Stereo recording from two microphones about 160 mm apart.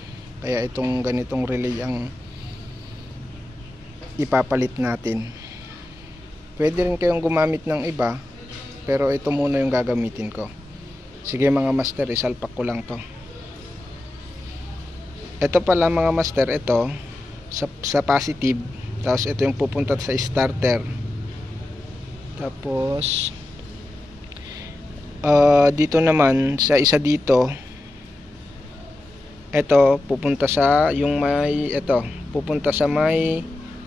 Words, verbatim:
Kaya itong ganitong relay ang ipapalit natin. Pwede rin kayong gumamit ng iba, pero ito muna yung gagamitin ko. Sige mga master, isalpak ko lang to. Ito pala mga master, ito sa, sa positive, tapos ito yung pupunta sa starter. Tapos uh, dito naman sa isa dito, ito pupunta sa yung may ito pupunta sa may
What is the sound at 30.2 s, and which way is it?
Speech, 10° right (ahead or behind).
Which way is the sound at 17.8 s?
20° right (ahead or behind).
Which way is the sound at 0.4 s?
20° right (ahead or behind).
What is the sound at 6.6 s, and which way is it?
Speech, 15° right (ahead or behind).